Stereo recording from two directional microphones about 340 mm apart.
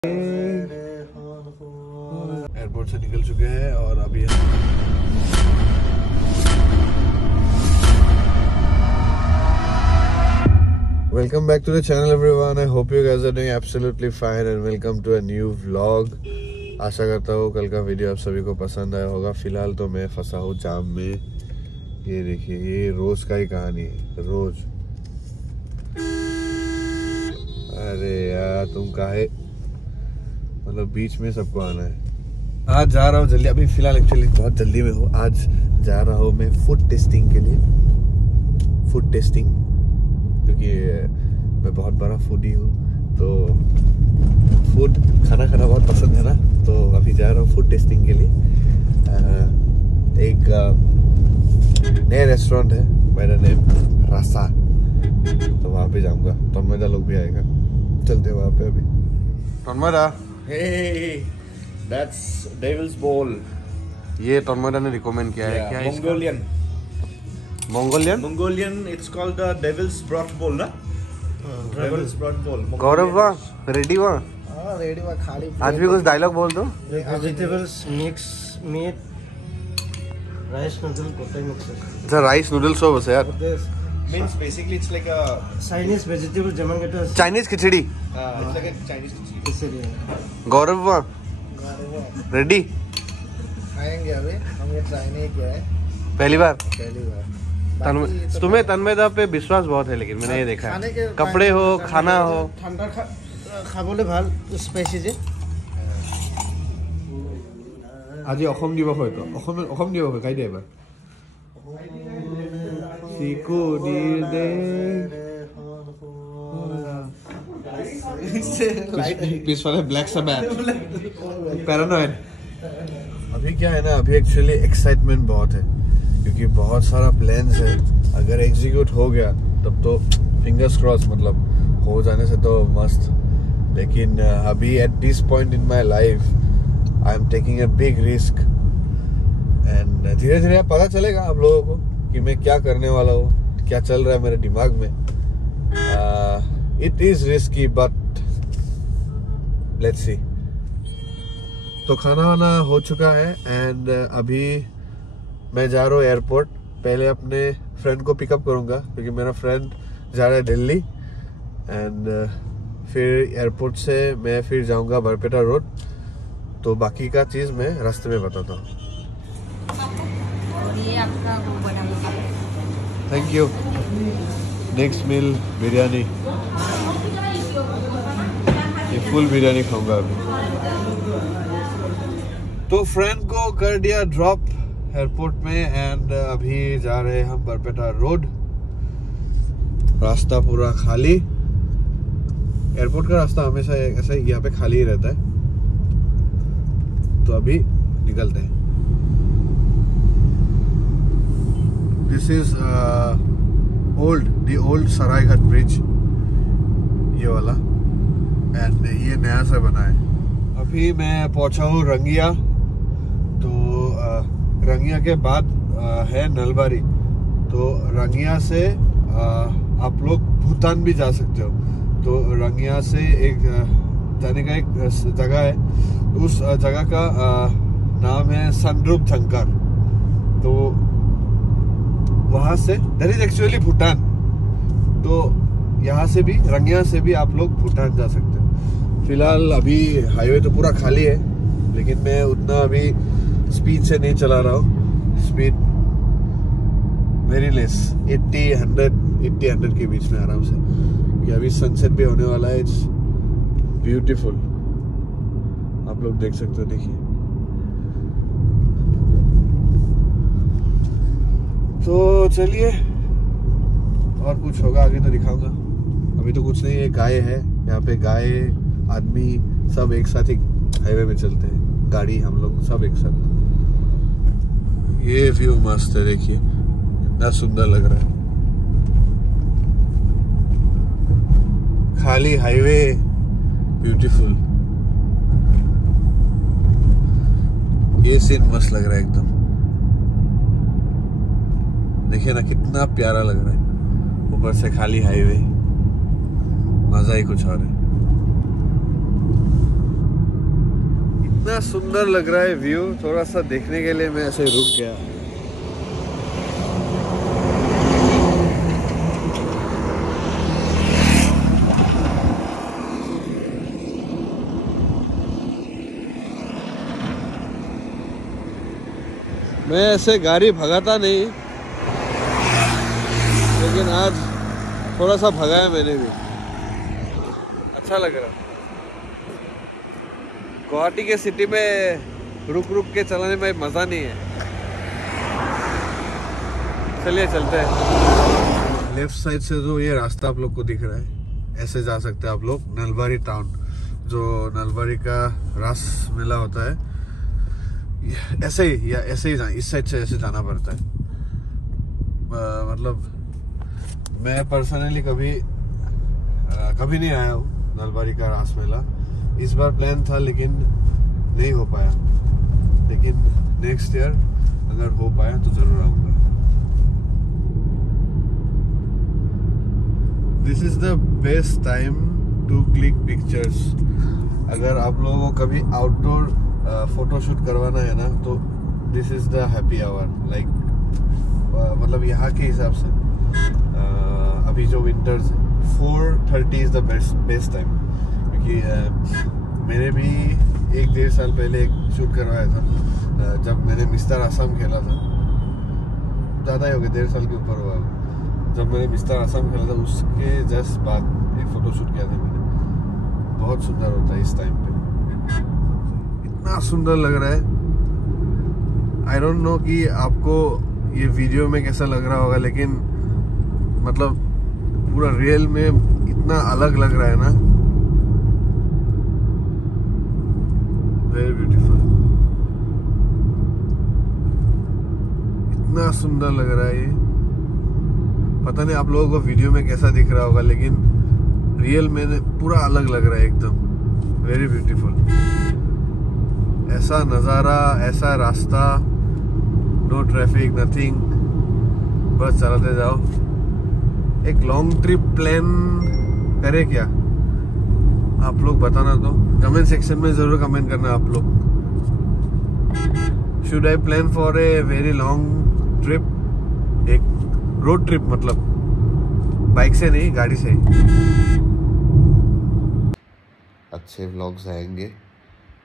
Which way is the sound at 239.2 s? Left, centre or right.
Centre.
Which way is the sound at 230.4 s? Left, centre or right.
Centre.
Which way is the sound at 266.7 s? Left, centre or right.
Left.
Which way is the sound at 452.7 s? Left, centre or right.
Centre.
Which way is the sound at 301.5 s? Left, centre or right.
Centre.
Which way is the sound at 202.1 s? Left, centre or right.
Centre.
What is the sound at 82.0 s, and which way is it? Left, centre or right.
Speech, centre.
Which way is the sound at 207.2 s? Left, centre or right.
Centre.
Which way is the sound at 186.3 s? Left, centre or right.
Centre.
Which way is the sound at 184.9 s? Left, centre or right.
Centre.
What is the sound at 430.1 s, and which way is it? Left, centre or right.
Speech, centre.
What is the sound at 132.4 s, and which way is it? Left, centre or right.
Speech, centre.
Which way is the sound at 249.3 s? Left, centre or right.
Centre.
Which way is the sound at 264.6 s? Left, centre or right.
Centre.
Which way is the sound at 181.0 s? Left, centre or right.
Centre.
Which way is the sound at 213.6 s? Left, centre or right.
Centre.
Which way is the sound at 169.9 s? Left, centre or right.
Centre.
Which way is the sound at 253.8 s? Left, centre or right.
Centre.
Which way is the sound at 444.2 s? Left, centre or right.
Centre.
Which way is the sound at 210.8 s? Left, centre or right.
Centre.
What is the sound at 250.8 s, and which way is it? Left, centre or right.
Vehicle, centre.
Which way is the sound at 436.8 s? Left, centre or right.
Centre.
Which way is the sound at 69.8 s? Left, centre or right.
Centre.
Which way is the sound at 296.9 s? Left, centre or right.
Centre.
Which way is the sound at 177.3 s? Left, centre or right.
Centre.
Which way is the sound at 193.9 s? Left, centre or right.
Centre.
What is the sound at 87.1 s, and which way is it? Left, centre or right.
A man's voice, centre.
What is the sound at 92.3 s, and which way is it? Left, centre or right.
Speech, centre.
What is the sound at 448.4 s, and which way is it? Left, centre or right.
Speech, centre.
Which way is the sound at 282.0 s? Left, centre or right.
Centre.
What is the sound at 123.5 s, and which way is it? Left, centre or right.
Speech, centre.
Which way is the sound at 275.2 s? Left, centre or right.
Centre.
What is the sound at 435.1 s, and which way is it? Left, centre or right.
Speech, centre.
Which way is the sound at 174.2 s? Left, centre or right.
Centre.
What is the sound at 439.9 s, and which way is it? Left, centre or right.
Speech, centre.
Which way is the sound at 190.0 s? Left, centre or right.
Centre.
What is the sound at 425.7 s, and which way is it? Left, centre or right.
Speech, centre.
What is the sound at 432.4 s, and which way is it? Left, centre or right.
Speech, centre.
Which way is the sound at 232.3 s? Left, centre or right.
Centre.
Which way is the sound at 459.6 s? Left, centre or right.
Centre.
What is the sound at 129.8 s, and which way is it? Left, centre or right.
Speech, centre.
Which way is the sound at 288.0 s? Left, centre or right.
Centre.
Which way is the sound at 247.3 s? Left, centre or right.
Centre.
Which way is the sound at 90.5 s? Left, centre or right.
Centre.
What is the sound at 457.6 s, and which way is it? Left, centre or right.
Speech, centre.